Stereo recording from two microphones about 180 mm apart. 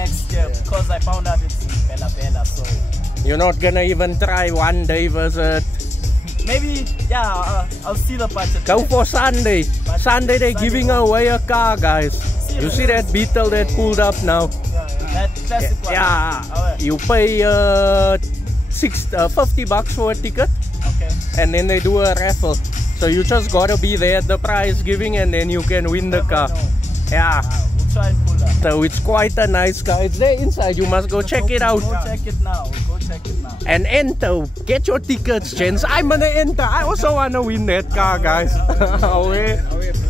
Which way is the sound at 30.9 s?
Centre (ahead or behind).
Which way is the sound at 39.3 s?
15° left (ahead or behind).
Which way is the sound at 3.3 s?
20° left (ahead or behind).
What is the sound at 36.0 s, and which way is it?
Speech, 15° left (ahead or behind).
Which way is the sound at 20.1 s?
15° left (ahead or behind).